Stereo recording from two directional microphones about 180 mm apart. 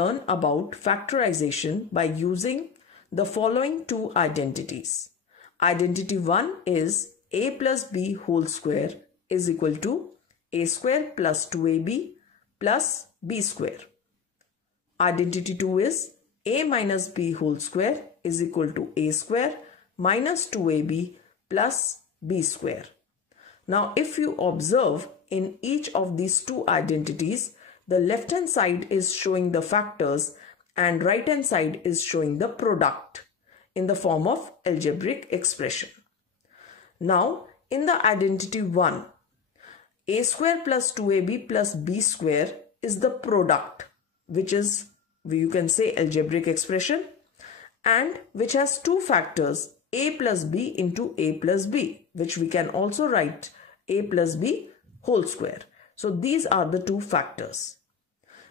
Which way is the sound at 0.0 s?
35° left (ahead or behind).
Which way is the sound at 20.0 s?
35° left (ahead or behind).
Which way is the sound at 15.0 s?
35° left (ahead or behind).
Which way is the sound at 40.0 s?
35° left (ahead or behind).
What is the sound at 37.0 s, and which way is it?
Speech, 35° left (ahead or behind).